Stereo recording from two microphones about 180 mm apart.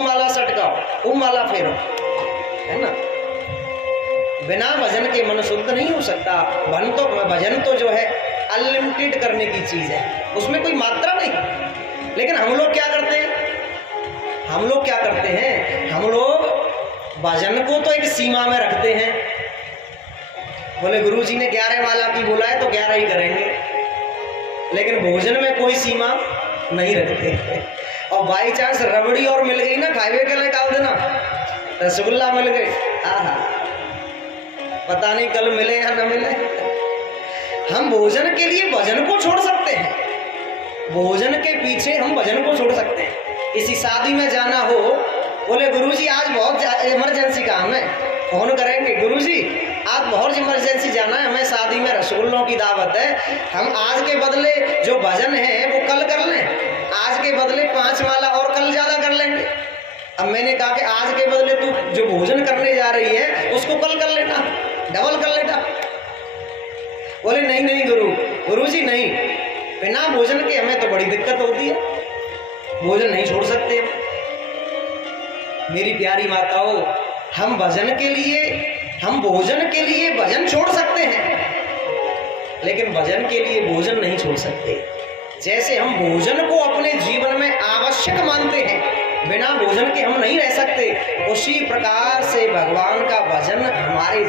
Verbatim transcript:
माला सटकाओ, वो माला फेरो, है ना। बिना भजन के मन शुद्ध नहीं हो सकता। भजन तो भजन तो जो है अनलिमिटेड करने की चीज है, उसमें कोई मात्रा नहीं। लेकिन हम लोग क्या करते हैं हम लोग क्या करते हैं हम लोग भजन को तो एक सीमा में रखते हैं। बोले गुरुजी ने ग्यारह माला की बोला है तो ग्यारह ही करेंगे, लेकिन भोजन में कोई सीमा नहीं रखते। और बाई चांस रबड़ी और मिल गई ना, खाए के लिए का देना रसगुल्ला मिल गए, आहा पता नहीं कल मिले या न मिले। हम भोजन के लिए भजन को छोड़ सकते हैं, भोजन के पीछे हम भजन को छोड़ सकते हैं। किसी शादी में जाना हो, बोले गुरुजी आज बहुत इमरजेंसी काम है, फोन करेंगे गुरुजी आज बहुत इमरजेंसी जाना है, हमें शादी में रसगुल्लों की दावत है, हम आज के बदले जो भजन है वो कल कर लें, आज के बदले पांच माला और कल ज्यादा कर लेंगे। अब मैंने कहा कि आज के बदले तू जो भोजन करने जा रही है उसको कल कर लेना, डबल कर लेना। बोले नहीं नहीं गुरु गुरुजी नहीं, बिना भोजन के हमें तो बड़ी दिक्कत होती है, भोजन नहीं छोड़ सकते। मेरी प्यारी माताओं, हम भजन के लिए हम भोजन के लिए भजन छोड़ सकते हैं, लेकिन भजन के लिए भोजन नहीं छोड़ सकते। जैसे हम भोजन को अपने जीवन में आवश्यक मानते हैं, बिना भोजन के हम नहीं रह सकते, उसी प्रकार से भगवान का भजन हमारे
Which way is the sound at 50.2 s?
25° right (ahead or behind).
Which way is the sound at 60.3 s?
25° right (ahead or behind).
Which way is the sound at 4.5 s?
25° right (ahead or behind).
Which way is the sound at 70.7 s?
25° right (ahead or behind).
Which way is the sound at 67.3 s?
25° right (ahead or behind).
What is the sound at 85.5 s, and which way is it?
A man's voice, 25° right (ahead or behind).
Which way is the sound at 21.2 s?
25° right (ahead or behind).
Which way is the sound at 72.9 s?
25° right (ahead or behind).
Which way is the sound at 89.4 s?
20° right (ahead or behind).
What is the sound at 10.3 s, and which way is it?
Speech, 25° right (ahead or behind).